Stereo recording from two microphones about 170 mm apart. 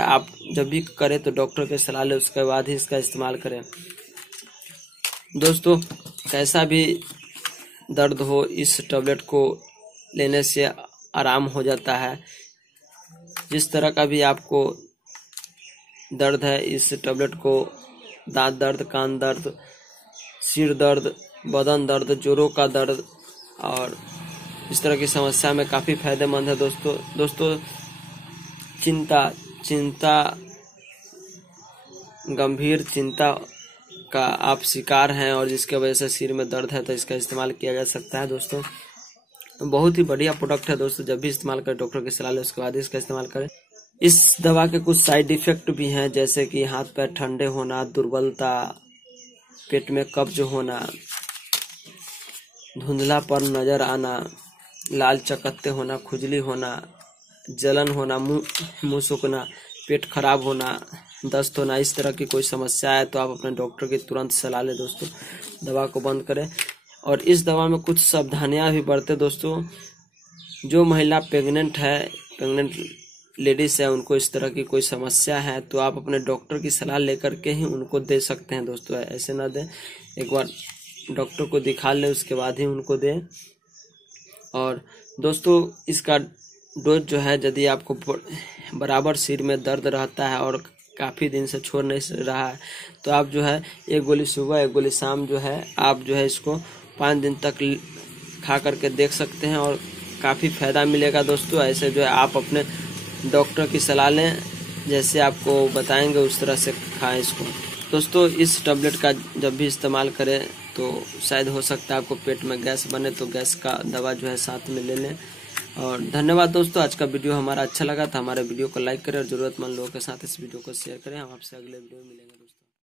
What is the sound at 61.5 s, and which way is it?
Speech, centre (ahead or behind).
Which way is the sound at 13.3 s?
10° left (ahead or behind).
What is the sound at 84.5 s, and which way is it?
Speech, centre (ahead or behind).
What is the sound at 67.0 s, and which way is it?
Speech, 5° right (ahead or behind).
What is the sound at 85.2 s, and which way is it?
Speech, 15° left (ahead or behind).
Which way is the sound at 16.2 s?
Centre (ahead or behind).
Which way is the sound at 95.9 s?
Centre (ahead or behind).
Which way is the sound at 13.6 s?
Centre (ahead or behind).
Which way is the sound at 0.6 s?
Centre (ahead or behind).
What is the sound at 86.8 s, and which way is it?
Speech, centre (ahead or behind).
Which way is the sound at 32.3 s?
5° left (ahead or behind).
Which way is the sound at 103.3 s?
Centre (ahead or behind).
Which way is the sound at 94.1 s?
20° left (ahead or behind).